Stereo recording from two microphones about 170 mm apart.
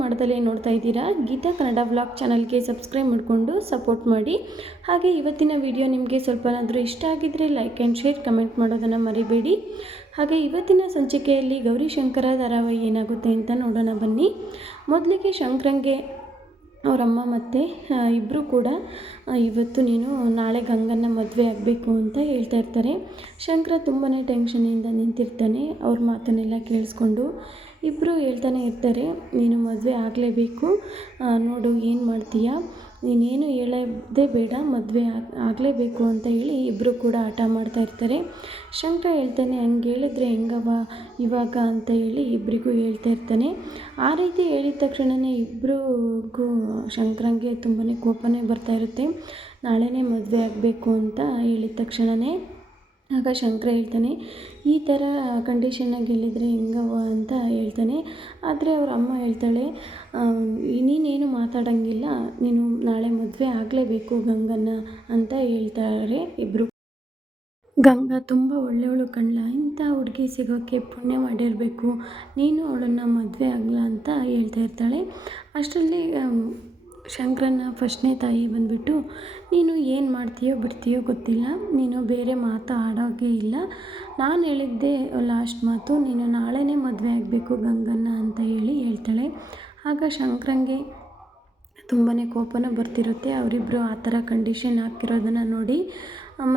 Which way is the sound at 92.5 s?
25° right (ahead or behind).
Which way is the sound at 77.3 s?
35° right (ahead or behind).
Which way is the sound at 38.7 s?
35° right (ahead or behind).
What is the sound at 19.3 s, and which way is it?
A woman's voice, 35° right (ahead or behind).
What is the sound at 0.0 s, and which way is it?
A woman's voice, 40° right (ahead or behind).